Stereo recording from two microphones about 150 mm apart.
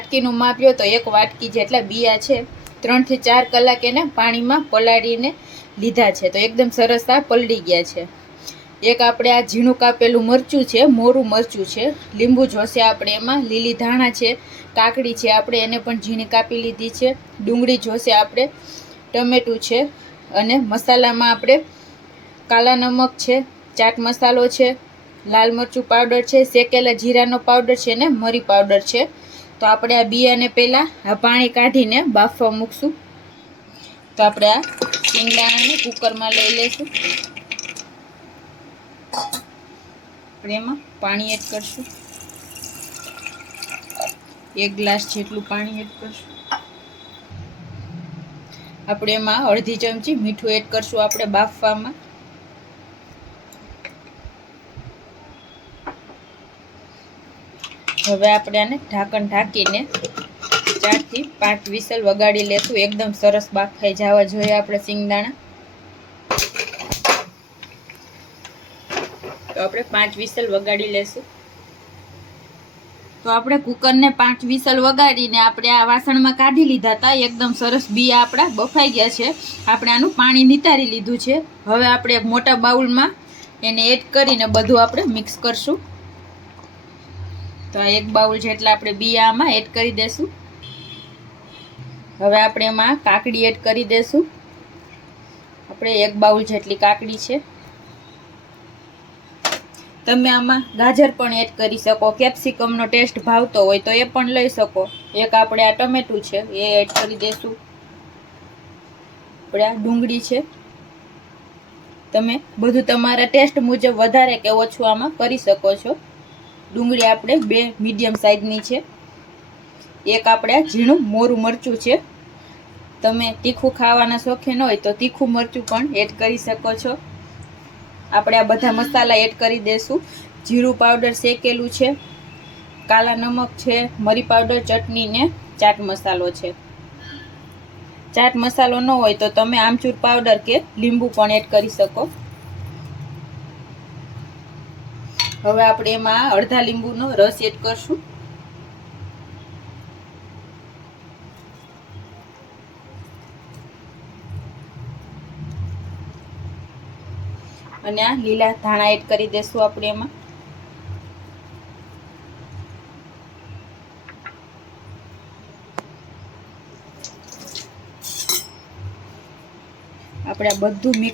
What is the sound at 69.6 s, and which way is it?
Speech, 45° right (ahead or behind).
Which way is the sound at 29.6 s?
90° right.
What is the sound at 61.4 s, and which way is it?
Speech, 65° right (ahead or behind).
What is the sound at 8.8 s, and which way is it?
A woman's voice, 75° right (ahead or behind).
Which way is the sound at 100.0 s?
70° right (ahead or behind).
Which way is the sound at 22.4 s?
75° right (ahead or behind).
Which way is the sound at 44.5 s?
65° right (ahead or behind).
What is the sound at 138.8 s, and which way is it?
Speech, 10° right (ahead or behind).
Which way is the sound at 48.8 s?
75° right (ahead or behind).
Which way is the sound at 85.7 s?
45° right (ahead or behind).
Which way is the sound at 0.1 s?
70° right (ahead or behind).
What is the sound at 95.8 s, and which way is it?
Speech, 50° right (ahead or behind).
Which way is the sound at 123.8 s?
55° right (ahead or behind).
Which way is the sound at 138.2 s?
55° right (ahead or behind).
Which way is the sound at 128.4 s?
55° right (ahead or behind).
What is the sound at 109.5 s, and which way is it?
A woman's voice, 60° right (ahead or behind).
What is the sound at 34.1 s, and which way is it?
Speech, 65° right (ahead or behind).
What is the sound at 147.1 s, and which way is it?
A woman's voice, 90° right.